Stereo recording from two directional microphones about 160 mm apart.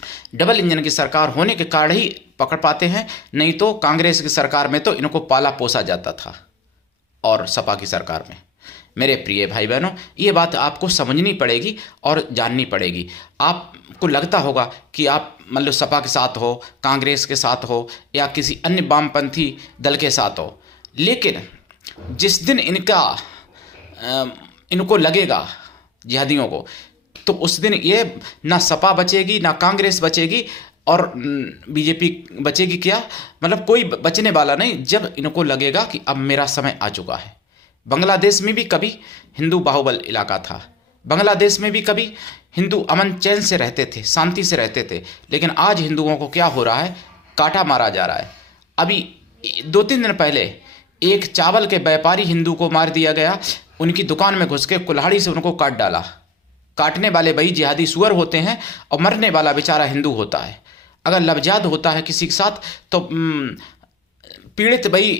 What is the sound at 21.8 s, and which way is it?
Speech, 20° left (ahead or behind).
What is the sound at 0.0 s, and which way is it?
Speech, 15° left (ahead or behind).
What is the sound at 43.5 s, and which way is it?
A man's voice, 20° left (ahead or behind).